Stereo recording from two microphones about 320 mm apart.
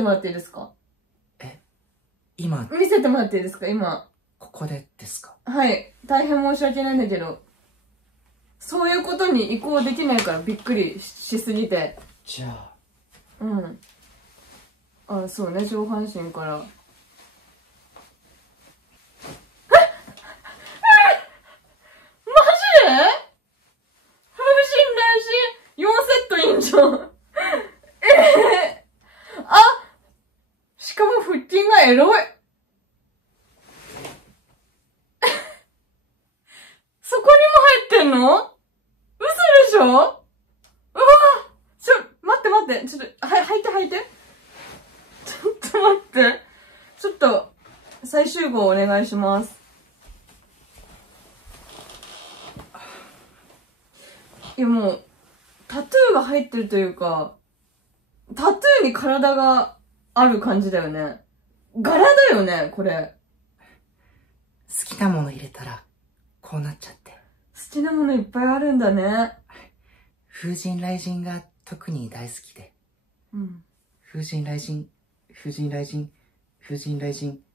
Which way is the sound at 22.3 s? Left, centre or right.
Centre.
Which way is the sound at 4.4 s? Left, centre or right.
Centre.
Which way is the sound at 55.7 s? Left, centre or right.
Centre.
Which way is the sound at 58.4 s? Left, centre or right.
Centre.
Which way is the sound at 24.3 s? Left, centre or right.
Centre.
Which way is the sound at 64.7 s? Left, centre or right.
Centre.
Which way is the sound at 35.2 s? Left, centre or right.
Centre.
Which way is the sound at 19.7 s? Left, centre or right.
Centre.